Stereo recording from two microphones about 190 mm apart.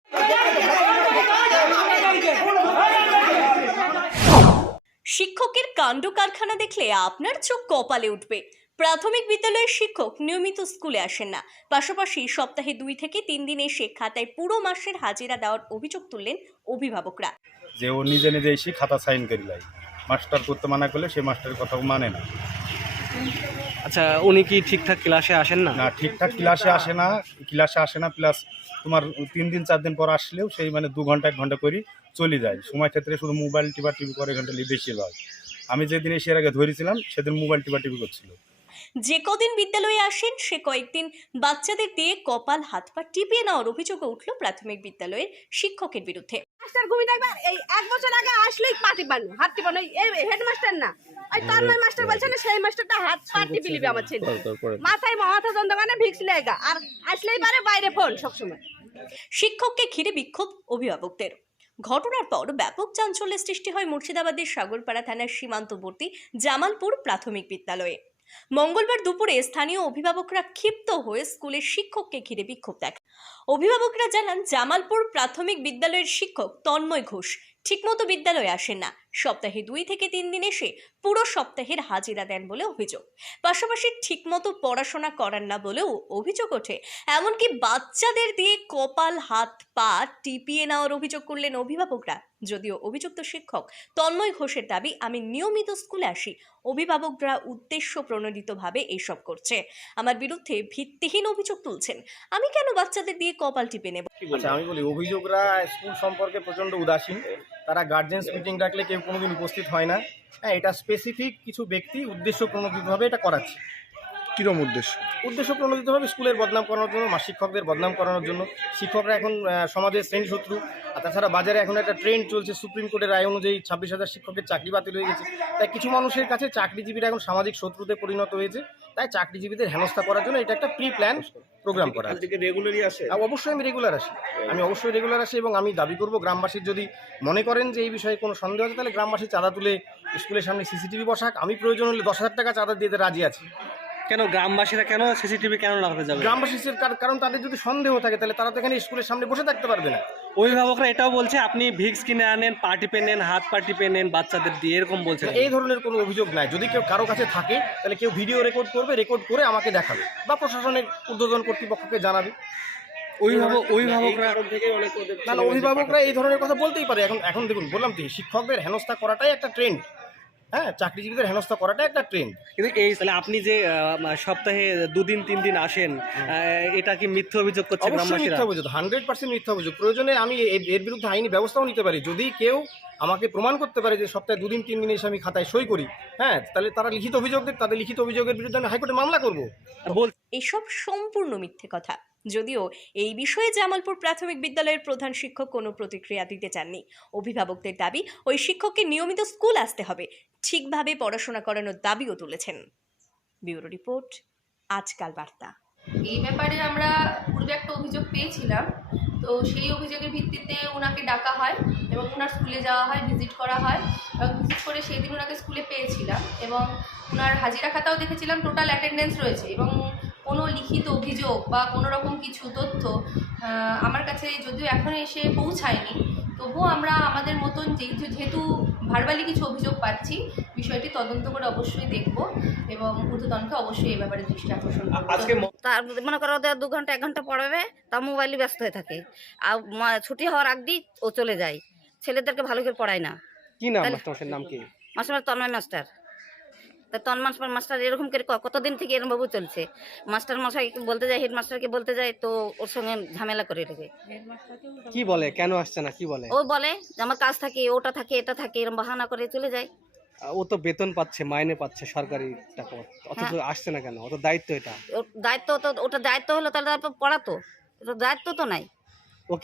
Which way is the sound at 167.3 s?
5° left (ahead or behind).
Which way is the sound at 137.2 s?
5° left (ahead or behind).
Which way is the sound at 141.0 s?
5° left (ahead or behind).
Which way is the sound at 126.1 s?
5° left (ahead or behind).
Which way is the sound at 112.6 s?
10° left (ahead or behind).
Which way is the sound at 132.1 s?
65° left (ahead or behind).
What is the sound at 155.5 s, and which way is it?
A man's voice, 10° left (ahead or behind).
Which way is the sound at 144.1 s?
15° right (ahead or behind).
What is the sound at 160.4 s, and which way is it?
Speech, 10° left (ahead or behind).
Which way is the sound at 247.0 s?
5° left (ahead or behind).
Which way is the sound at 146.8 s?
5° left (ahead or behind).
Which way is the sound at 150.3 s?
15° right (ahead or behind).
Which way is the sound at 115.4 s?
10° left (ahead or behind).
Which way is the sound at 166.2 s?
20° left (ahead or behind).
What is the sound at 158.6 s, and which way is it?
Speech, 15° left (ahead or behind).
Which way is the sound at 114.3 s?
25° left (ahead or behind).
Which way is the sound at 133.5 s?
5° left (ahead or behind).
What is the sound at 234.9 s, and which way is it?
A man's voice, 5° left (ahead or behind).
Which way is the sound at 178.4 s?
25° left (ahead or behind).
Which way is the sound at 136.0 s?
20° left (ahead or behind).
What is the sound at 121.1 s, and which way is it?
A man's voice, 10° left (ahead or behind).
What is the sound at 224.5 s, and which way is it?
A man's voice, centre (ahead or behind).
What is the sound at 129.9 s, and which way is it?
A man's voice, 5° left (ahead or behind).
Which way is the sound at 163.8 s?
65° left (ahead or behind).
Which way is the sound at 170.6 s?
5° left (ahead or behind).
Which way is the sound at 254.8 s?
10° left (ahead or behind).